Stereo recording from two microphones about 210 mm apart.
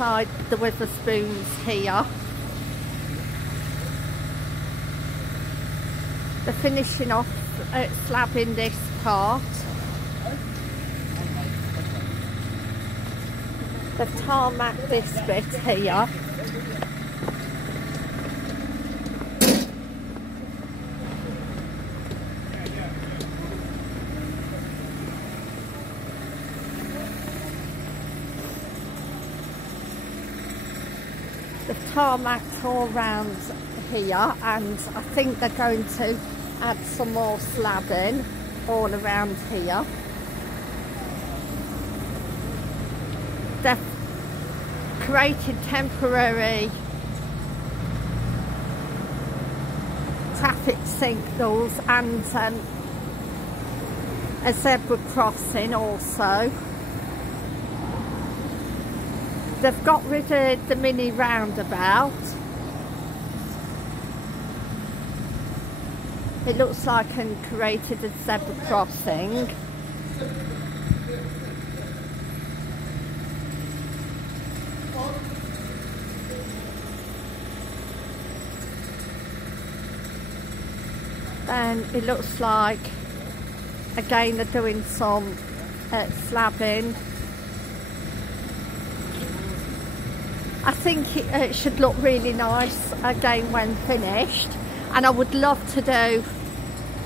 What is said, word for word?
outside the Wetherspoons here. They're finishing off uh, slabbing this part. They've tarmacked this bit here. They've tarmacked all round here, and I think they're going to add some more slabbing all around here. They've created temporary traffic signals and um, a zebra crossing also. They've got rid of the mini roundabout. It looks like and created a zebra crossing. Then it looks like again they're doing some uh, slabbing. I think it uh, should look really nice again when finished, and I would love to do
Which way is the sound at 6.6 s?
10° left (ahead or behind).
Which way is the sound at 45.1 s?
5° left (ahead or behind).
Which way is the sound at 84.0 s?
10° left (ahead or behind).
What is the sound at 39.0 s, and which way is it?
A woman's voice, 10° left (ahead or behind).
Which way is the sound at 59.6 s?
10° left (ahead or behind).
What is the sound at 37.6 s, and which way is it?
Speech, 15° left (ahead or behind).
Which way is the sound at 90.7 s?
10° left (ahead or behind).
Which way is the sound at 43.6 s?
10° left (ahead or behind).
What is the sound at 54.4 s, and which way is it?
A woman's voice, 10° left (ahead or behind).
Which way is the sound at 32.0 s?
10° left (ahead or behind).